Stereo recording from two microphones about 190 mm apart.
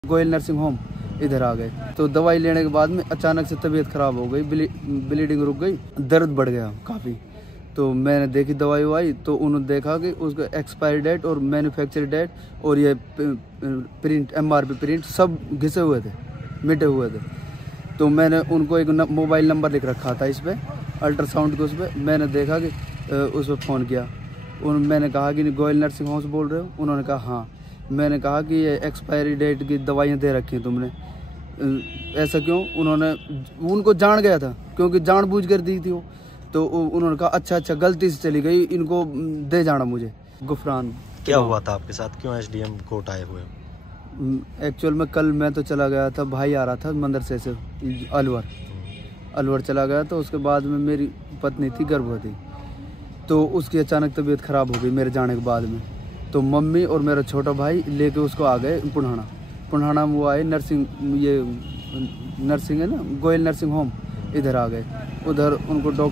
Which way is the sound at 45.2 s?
25° right (ahead or behind).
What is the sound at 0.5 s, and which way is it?
Speech, 25° right (ahead or behind).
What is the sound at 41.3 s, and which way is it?
Speech, 5° right (ahead or behind).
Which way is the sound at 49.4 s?
25° right (ahead or behind).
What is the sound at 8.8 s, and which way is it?
Speech, 25° right (ahead or behind).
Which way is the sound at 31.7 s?
55° right (ahead or behind).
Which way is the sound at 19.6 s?
20° right (ahead or behind).